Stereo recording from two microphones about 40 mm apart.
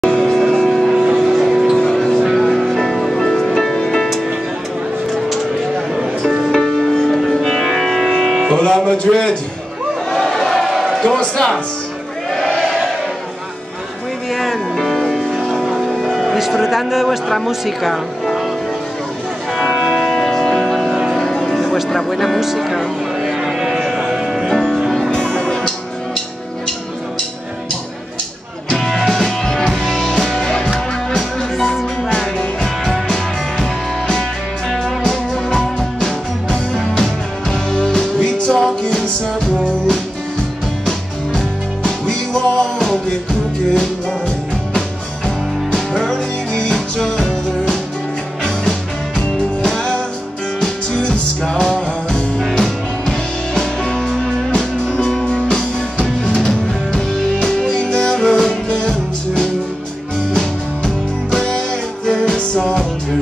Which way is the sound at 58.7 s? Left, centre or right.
Left.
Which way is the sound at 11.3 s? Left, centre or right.
Centre.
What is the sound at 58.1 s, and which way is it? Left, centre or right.
Music, centre.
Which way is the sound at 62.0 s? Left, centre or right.
Left.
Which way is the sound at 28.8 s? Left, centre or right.
Centre.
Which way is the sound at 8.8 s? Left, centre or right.
Left.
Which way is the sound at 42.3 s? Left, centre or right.
Centre.